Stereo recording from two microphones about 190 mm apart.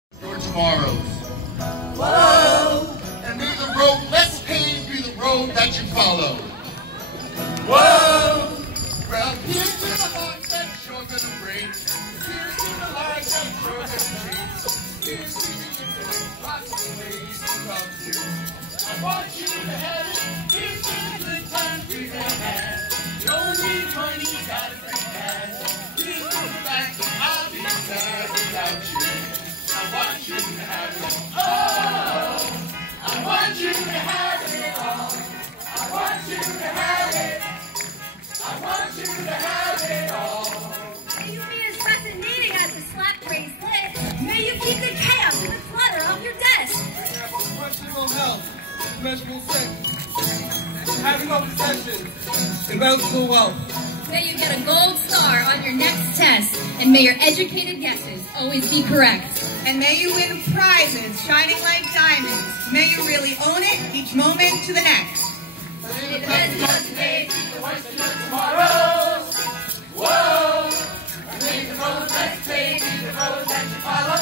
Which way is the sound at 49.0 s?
55° left (ahead or behind).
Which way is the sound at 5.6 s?
55° left (ahead or behind).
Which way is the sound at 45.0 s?
60° left (ahead or behind).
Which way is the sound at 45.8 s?
60° left (ahead or behind).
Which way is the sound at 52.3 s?
60° left (ahead or behind).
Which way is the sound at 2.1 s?
55° left (ahead or behind).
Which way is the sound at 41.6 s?
55° left (ahead or behind).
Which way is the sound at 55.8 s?
60° left (ahead or behind).